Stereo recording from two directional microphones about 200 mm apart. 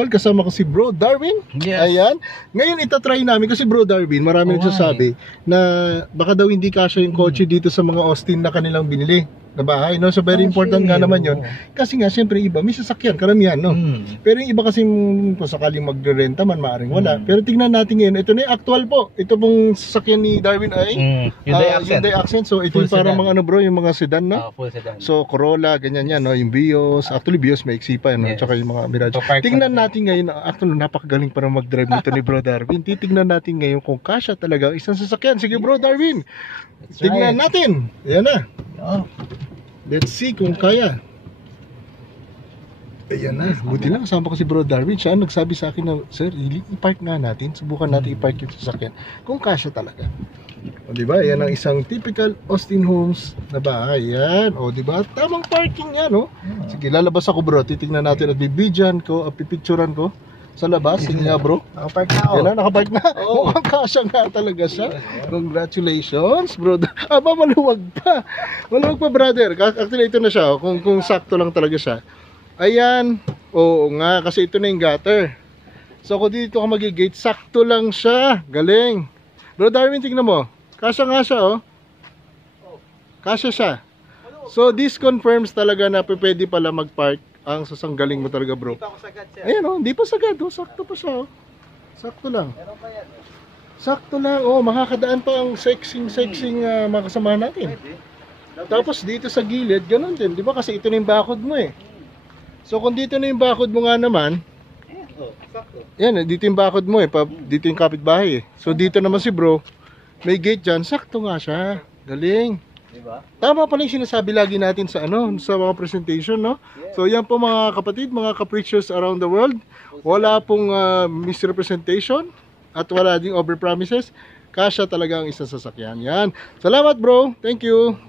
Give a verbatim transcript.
Kasama ko si Bro Darwin. Yes. Ayan. Ngayon itatry namin kasi Bro Darwin, marami oh, nagsasabi na baka daw hindi kasya yung kotse dito sa mga Austin na kanilang binili na bahay, no? So very oh, important nga naman yun. Kasi nga siyempre iba may sasakyan, karamihan, no? Mm. Pero yung iba kasi kung sakaling magrerenta man, maaaring wala. Mm. Pero tingnan natin ngayon, ito na yung actual po. Ito pong sasakyan ni Darwin ay mm. Hyundai uh, Accent. Hyundai Accent. So ito full yung parang sedan. Mga ano bro, yung mga sedan, no? Uh, full sedan. So Corolla, ganyan yan, no? Yung Vios, actually Vios may iksi pa, no? Yes. Tsaka yung mga Mirage. So, tingnan natin ngayon, actually napakagaling para mag-drive nito ni Bro Darwin. Titignan natin ngayon kung kasya talaga isang sasakyan. Sige Bro Darwin, that's tingnan right. natin. Ayan na. Oh. Let's see kung kaya. Ayan na. Buti lang kasama ko si Bro Darwin. Siya nagsabi sa akin na, sir, i-park nga natin. Subukan natin i-park yung sasakyan kung kasya talaga. O diba? Yan ang isang typical Austin Homes na bahay. Yan. O diba? Tamang parking yan, o. Sige, lalabas ako bro. Titignan natin at bibidyan ko, at pipicturan ko sa labas. Sige nga bro. Nakapark na ako. Yan na, nakapark na. Oh. Mukhang kasya nga talaga siya. Congratulations bro. Aba, maluwag pa. Maluwag pa brother. Actually, ito na siya. Kung, kung sakto lang talaga siya. Ayan. Oo nga, kasi ito na yung gutter. So kung dito ka magigate, sakto lang siya. Galing. Bro Darwin, tingnan mo. Kasya nga siya, oh. Kasya siya. So this confirms talaga na pwede pala mag-park ang sasanggaling mo talaga, bro. Hindi pa ako sagad, sir. Ayan, oh. Hindi pa sagad, oh. Sakto pa siya, oh. Sakto lang. Sakto lang, oh. Makakadaan pa ang sexing-sexing uh, mga kasama natin. Tapos dito sa gilid, ganun din. Di ba? Kasi ito na yung bakod mo, eh. So kung dito na yung bakod mo nga naman, yan, dito yung bakod mo, eh. Dito yung kapitbahay, eh. So dito naman si bro, may gate dyan, sakto nga siya. Galing. Diba? Tama pala yung sinasabi lagi natin sa ano, sa mga presentation, no? Yeah. So yan po mga kapatid, mga ka-preachers around the world. Wala pong uh, misrepresentation at wala ding over promises. Kasya talaga ang isang sasakyan. Yan. Salamat bro. Thank you.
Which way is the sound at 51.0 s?
10° left (ahead or behind).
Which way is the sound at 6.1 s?
40° left (ahead or behind).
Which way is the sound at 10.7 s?
10° right (ahead or behind).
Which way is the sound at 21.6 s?
40° left (ahead or behind).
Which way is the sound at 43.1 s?
40° left (ahead or behind).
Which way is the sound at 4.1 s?
50° left (ahead or behind).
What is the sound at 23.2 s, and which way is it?
Speech, 50° left (ahead or behind).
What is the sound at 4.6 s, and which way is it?
Speech, 25° left (ahead or behind).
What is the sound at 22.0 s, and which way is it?
Speech, 15° left (ahead or behind).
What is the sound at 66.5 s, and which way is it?
Speech, centre (ahead or behind).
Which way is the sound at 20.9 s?
30° left (ahead or behind).